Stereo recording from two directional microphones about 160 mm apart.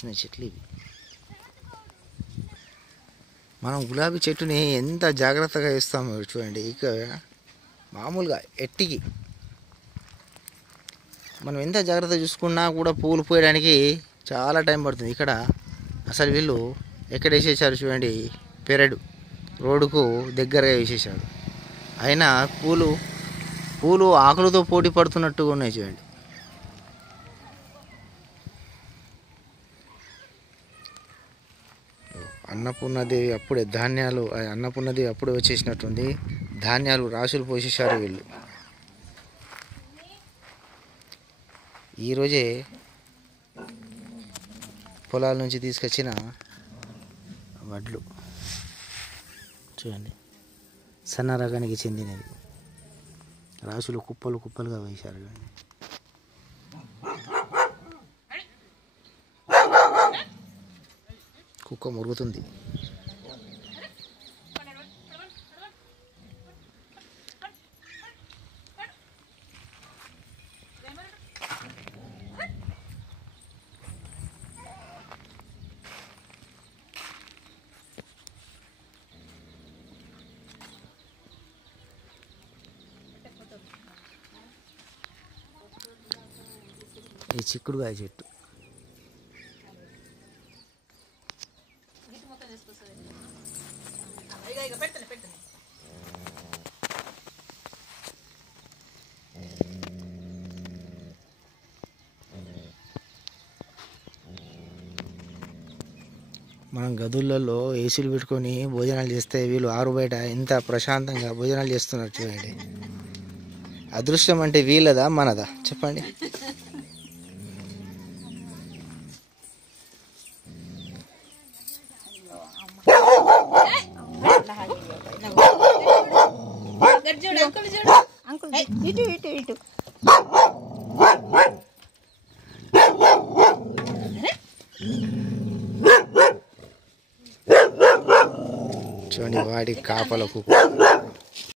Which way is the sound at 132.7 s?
65° left (ahead or behind).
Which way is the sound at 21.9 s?
Centre (ahead or behind).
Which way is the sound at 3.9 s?
5° right (ahead or behind).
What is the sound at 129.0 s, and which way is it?
Speech, 10° right (ahead or behind).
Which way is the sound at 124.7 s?
35° left (ahead or behind).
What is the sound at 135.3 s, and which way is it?
Dog, 40° left (ahead or behind).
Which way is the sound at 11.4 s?
Centre (ahead or behind).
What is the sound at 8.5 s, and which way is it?
Speech, centre (ahead or behind).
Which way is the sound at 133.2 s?
50° left (ahead or behind).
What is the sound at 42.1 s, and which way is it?
Speech, 5° left (ahead or behind).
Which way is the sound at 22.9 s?
90° left.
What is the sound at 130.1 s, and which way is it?
Dog, 25° left (ahead or behind).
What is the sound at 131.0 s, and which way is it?
Dog, 50° left (ahead or behind).